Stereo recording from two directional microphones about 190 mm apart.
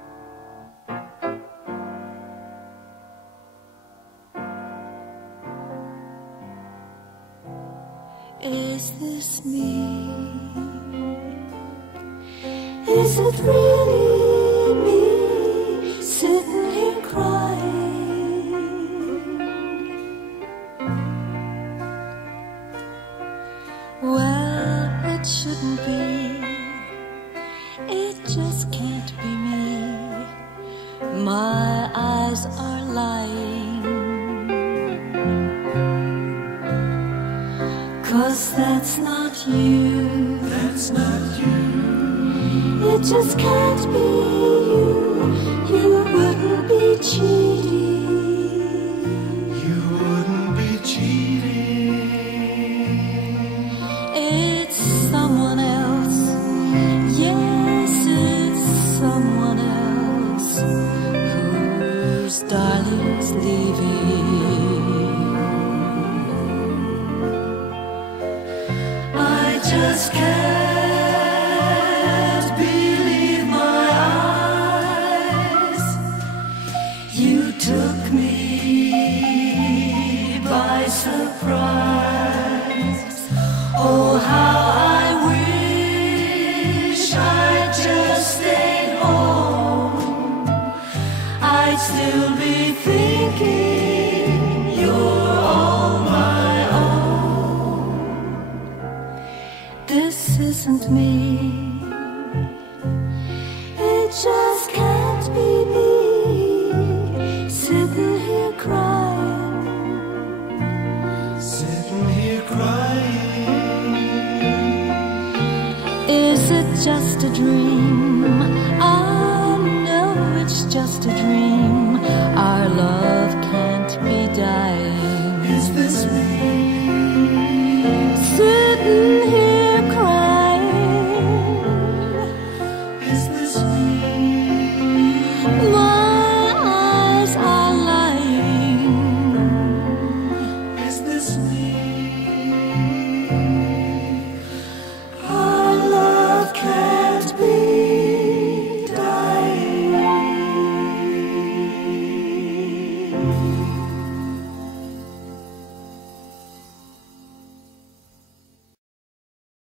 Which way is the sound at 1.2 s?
30° right (ahead or behind).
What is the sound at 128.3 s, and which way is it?
Music, 25° right (ahead or behind).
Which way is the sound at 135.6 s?
25° right (ahead or behind).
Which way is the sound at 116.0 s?
25° right (ahead or behind).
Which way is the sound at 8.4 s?
25° right (ahead or behind).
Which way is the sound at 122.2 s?
25° right (ahead or behind).